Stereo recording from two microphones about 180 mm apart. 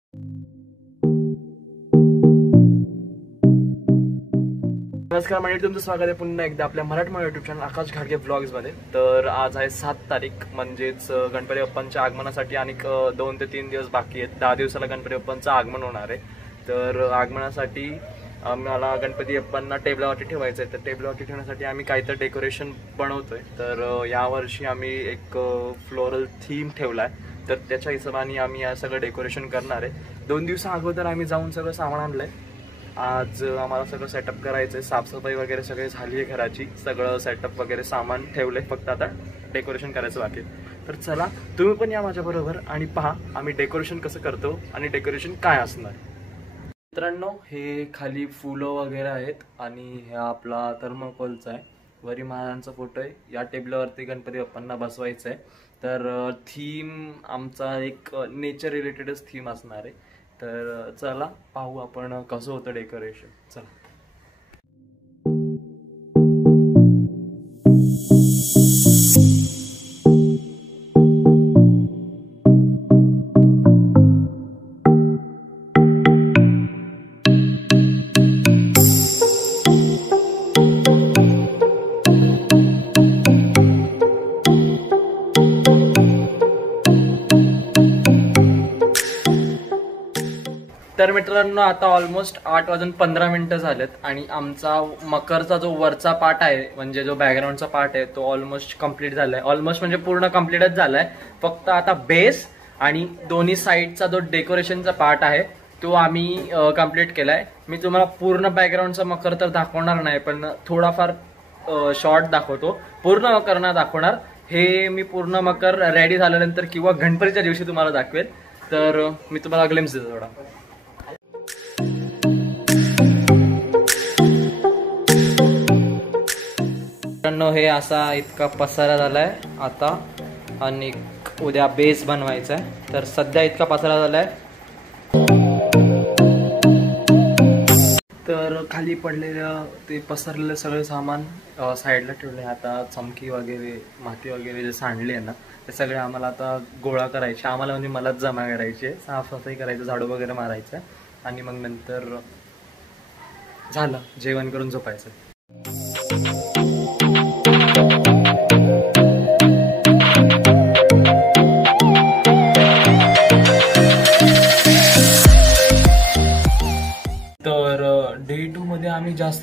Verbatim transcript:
नमस्कार मंडळी, तुमचं स्वागत आहे पुन्हा एकदा आपल्या मराठमोळ्या युट्यूब चॅनल आकाश घाडगे व्लॉग्स मध्ये। तर आज आहे सात तारीख, म्हणजेच गणपती बाप्पांच्या आगमनासाठी आणि दोन ते तीन दिवस बाकी आहेत। दहा दिवसाला गणपती बाप्पांचं आगमन होणार आहे। तर आगमनासाठी आम्हाला गणपती बाप्पांना टेबलावरती ठेवायचं आहे। तर टेबलावरती ठेवण्यासाठी आम्ही काहीतरी डेकोरेशन बनवतोय। तर यावर्षी आम्ही एक फ्लोरल थीम ठेवला आहे, तर त्याच्या हिशोबाने आम्ही या सगळं डेकोरेशन करणार आहे। दोन दिवसा अगोदर आम्ही जाऊन सगळं सामान आणलंय। आज आम्हाला सगळं सेटअप करायचं आहे, साफसफाई वगैरे सगळे झाली आहे घराची, सगळं सेटअप वगैरे सामान ठेवलंय, फक्त आता डेकोरेशन करायचं बाकी आहे। तर चला तुम्ही पण या माझ्याबरोबर आणि पहा आम्ही डेकोरेशन कसं करतो आणि डेकोरेशन काय असणार। मित्रांनो, हे खाली फुलं वगैरे आहेत आणि हा आपला थर्मोकोलचा आहे, वरी महाराजांचा फोटो आहे। या टेबलावरती गणपती बाप्पांना बसवायचं आहे। तर थीम आमचा एक नेचर रिलेटेडच थीम असणार आहे। तर चला पाहू आपण कसं होतं डेकोरेशन। चला तर मित्रांनो, आता ऑलमोस्ट आठ वाजून पंधरा मिनिटं झालेत आणि आमचा मकरचा जो वरचा पार्ट आहे, म्हणजे जो बॅकग्राऊंडचा पार्ट आहे, तो ऑलमोस्ट कम्प्लीट झालाय। ऑलमोस्ट म्हणजे पूर्ण कम्प्लीटच झालाय। फक्त आता बेस आणि दोन्ही साईडचा जो डेकोरेशनचा पार्ट आहे तो आम्ही कम्प्लीट केलाय। मी तुम्हाला पूर्ण बॅकग्राऊंडचा मकर तर दाखवणार नाही, पण थोडाफार शॉर्ट दाखवतो। पूर्ण मकर ना दाखवणार, हे मी पूर्ण मकर रेडी झाल्यानंतर किंवा गणपतीच्या दिवशी तुम्हाला दाखवेल। तर मी तुम्हाला ग्लिम्स देतो थोडा। हे असा इतका पसारा झालाय आता, आणि उद्या बेस बनवायचा आहे। तर सध्या इतका पसारा झालाय। तर खाली पडलेलं ते पसरलेलं सगळं सामान साईडला ठेवले। आता चमकी वगैरे माती वगैरे जे सांडले आहे ना, ते सगळे आम्हाला आता गोळा करायचे। आम्हाला म्हणजे मलाच जमा करायचे, साफसफाई करायचं, झाडू वगैरे मारायचं आणि मग नंतर झालं जेवण करून झोपायचं। तर डे टू मध्ये आम्ही जास्त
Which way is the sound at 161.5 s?
10° right (ahead or behind).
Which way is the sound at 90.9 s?
5° left (ahead or behind).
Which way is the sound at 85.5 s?
Centre (ahead or behind).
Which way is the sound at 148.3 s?
5° left (ahead or behind).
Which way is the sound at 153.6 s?
5° left (ahead or behind).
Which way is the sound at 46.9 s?
Centre (ahead or behind).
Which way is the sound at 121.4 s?
Centre (ahead or behind).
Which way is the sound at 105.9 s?
5° left (ahead or behind).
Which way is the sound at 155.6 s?
Centre (ahead or behind).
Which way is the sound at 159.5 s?
10° left (ahead or behind).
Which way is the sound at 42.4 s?
Centre (ahead or behind).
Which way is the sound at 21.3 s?
Centre (ahead or behind).